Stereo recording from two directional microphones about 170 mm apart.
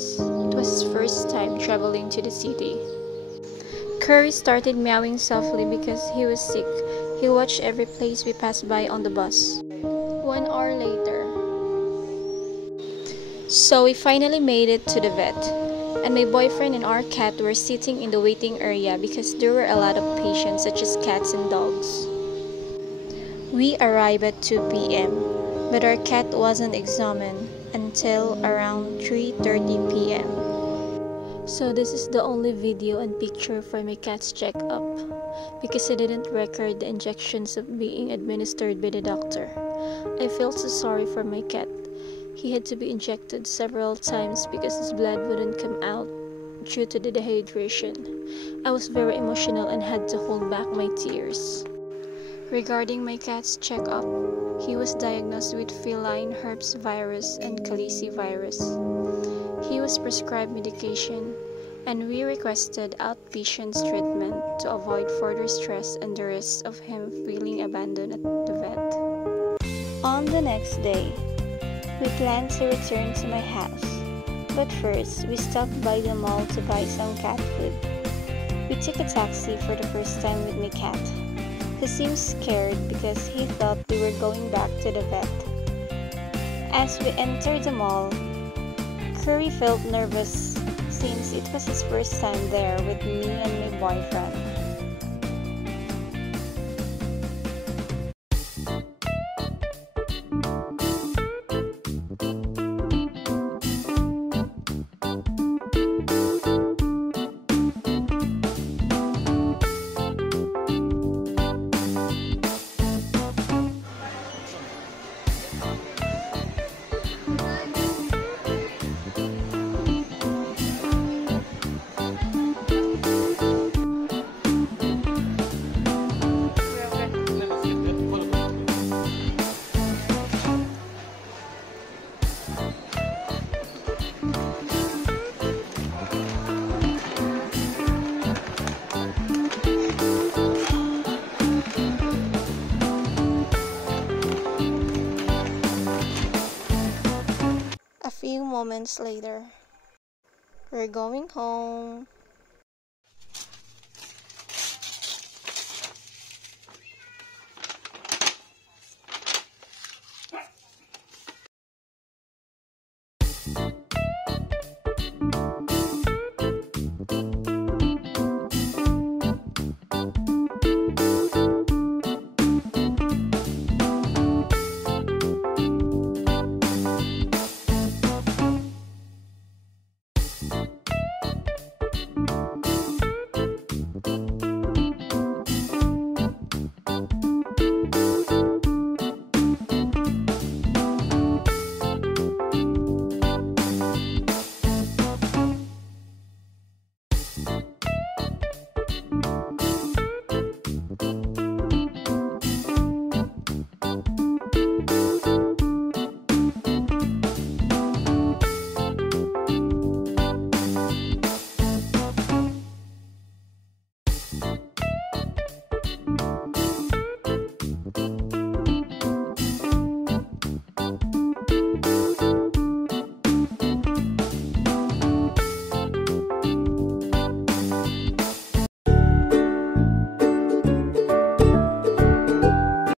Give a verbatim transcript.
It was his first time traveling to the city. Curry started meowing softly because he was sick. He watched every place we passed by on the bus. One hour later. So we finally made it to the vet. And my boyfriend and our cat were sitting in the waiting area because there were a lot of patients such as cats and dogs. We arrived at two p m but our cat wasn't examined until around three thirty p m So this is the only video and picture for my cat's checkup because I didn't record the injections of being administered by the doctor. I felt so sorry for my cat. He had to be injected several times because his blood wouldn't come out due to the dehydration. I was very emotional and had to hold back my tears. Regarding my cat's checkup, he was diagnosed with feline herpes virus and calicivirus. He was prescribed medication, and we requested outpatient treatment to avoid further stress and the risk of him feeling abandoned at the vet. On the next day, we planned to return to my house, but first we stopped by the mall to buy some cat food. We took a taxi for the first time with my cat. He seemed scared because he thought we were going back to the vet. As we entered the mall, Curry felt nervous since it was his first time there with me and my boyfriend. A few moments later, we're going home.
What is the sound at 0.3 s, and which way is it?
Music, centre (ahead or behind).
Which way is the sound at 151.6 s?
15° left (ahead or behind).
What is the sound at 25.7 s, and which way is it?
A woman's voice, 30° left (ahead or behind).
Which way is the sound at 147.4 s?
Centre (ahead or behind).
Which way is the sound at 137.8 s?
Centre (ahead or behind).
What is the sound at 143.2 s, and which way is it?
Music, centre (ahead or behind).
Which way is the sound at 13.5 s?
30° left (ahead or behind).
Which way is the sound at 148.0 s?
20° left (ahead or behind).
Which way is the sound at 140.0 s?
Centre (ahead or behind).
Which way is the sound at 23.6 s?
30° left (ahead or behind).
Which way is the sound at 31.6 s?
25° left (ahead or behind).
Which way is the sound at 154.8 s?
25° right (ahead or behind).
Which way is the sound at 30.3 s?
Centre (ahead or behind).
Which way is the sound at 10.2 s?
30° left (ahead or behind).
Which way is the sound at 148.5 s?
20° left (ahead or behind).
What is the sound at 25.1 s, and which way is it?
Music, centre (ahead or behind).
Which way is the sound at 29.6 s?
5° left (ahead or behind).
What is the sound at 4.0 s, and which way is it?
A woman's voice, 30° left (ahead or behind).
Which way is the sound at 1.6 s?
35° left (ahead or behind).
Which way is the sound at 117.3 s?
Centre (ahead or behind).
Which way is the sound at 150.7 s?
20° left (ahead or behind).